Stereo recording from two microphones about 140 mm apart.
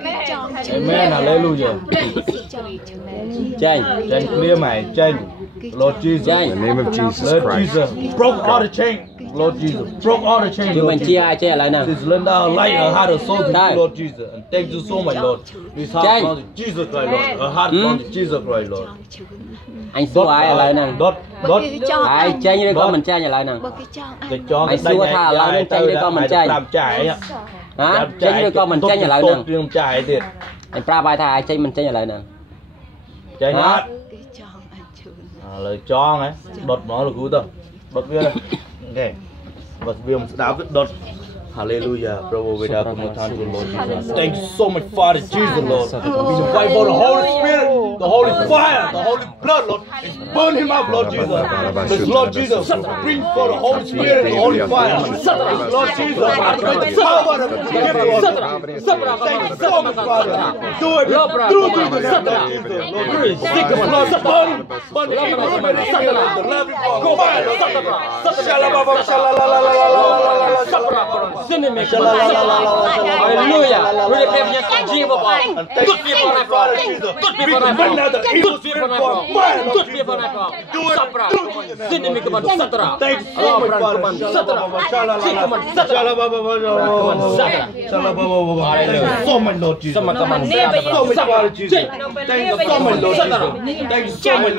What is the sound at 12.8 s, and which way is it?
A man's voice, 40° left (ahead or behind).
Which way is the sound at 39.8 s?
35° left (ahead or behind).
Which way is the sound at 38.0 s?
40° left (ahead or behind).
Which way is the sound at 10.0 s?
20° left (ahead or behind).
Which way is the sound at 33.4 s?
35° left (ahead or behind).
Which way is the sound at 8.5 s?
35° left (ahead or behind).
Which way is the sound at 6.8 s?
15° left (ahead or behind).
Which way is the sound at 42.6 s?
40° left (ahead or behind).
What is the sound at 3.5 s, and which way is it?
A man's voice, 35° left (ahead or behind).